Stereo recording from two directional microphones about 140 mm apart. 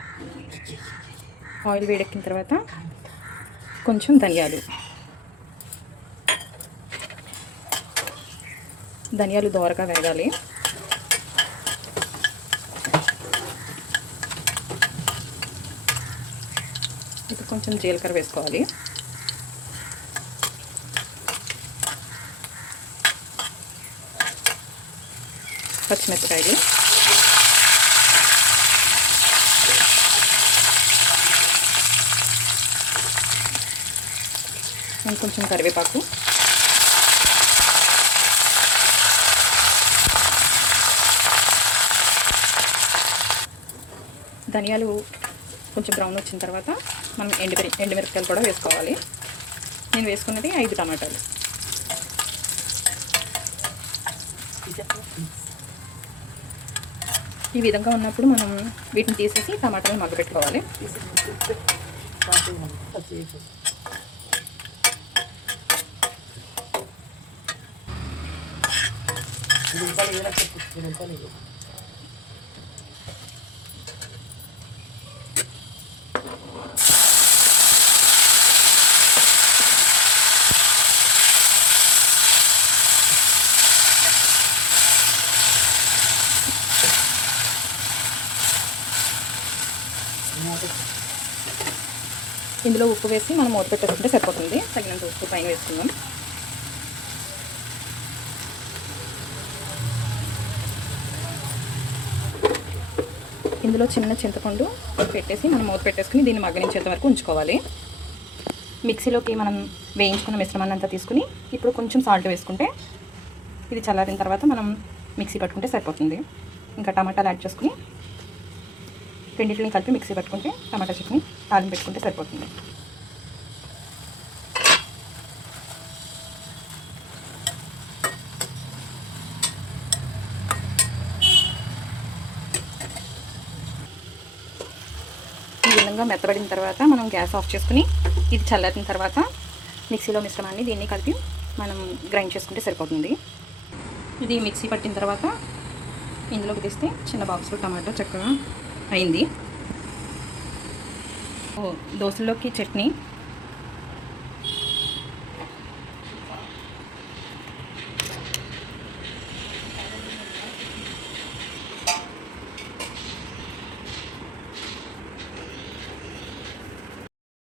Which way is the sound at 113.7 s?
15° left (ahead or behind).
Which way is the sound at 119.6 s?
10° left (ahead or behind).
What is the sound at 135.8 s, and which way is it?
Speech, 10° left (ahead or behind).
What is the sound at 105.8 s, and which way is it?
Speech, 55° left (ahead or behind).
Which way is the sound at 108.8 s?
10° left (ahead or behind).